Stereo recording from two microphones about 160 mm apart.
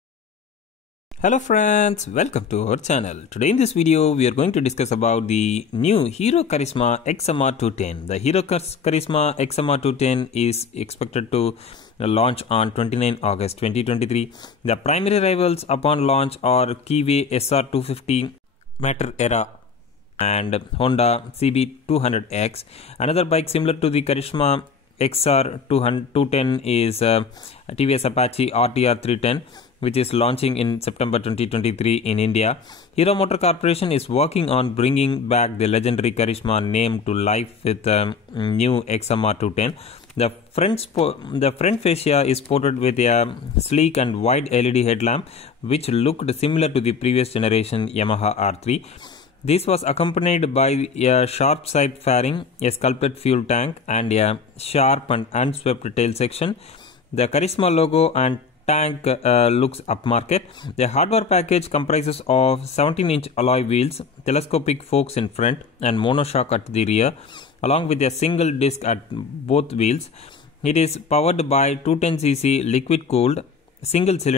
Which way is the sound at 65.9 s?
30° left (ahead or behind).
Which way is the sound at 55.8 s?
40° left (ahead or behind).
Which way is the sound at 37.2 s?
40° left (ahead or behind).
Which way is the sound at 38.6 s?
45° left (ahead or behind).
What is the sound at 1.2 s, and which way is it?
Speech, 50° left (ahead or behind).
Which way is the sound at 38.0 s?
25° left (ahead or behind).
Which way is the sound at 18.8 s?
45° left (ahead or behind).